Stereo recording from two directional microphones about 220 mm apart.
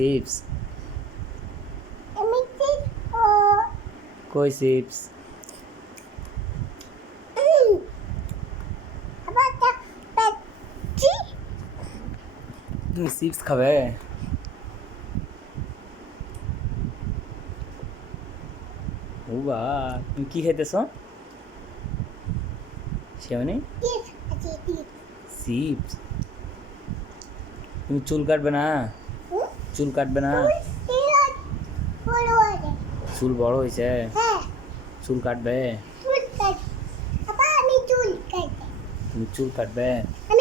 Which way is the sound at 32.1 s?
20° right (ahead or behind).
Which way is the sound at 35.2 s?
Centre (ahead or behind).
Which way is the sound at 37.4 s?
30° right (ahead or behind).